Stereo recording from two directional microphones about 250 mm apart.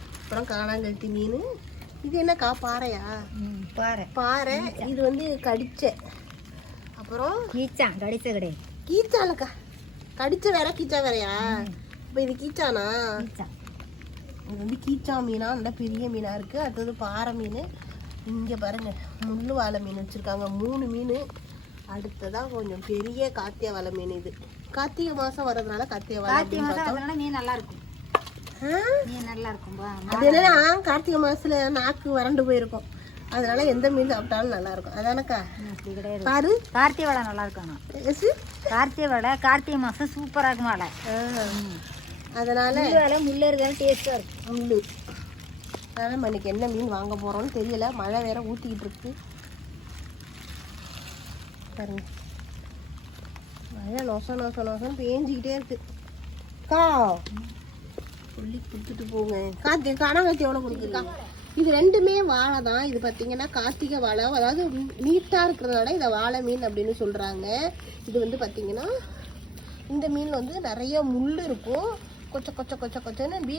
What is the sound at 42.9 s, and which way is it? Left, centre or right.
Speech, right.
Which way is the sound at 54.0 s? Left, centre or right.
Centre.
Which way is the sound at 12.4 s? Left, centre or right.
Centre.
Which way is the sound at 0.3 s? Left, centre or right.
Centre.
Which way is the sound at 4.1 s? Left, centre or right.
Centre.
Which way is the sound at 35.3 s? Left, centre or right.
Centre.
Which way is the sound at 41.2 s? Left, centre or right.
Centre.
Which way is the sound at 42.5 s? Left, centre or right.
Centre.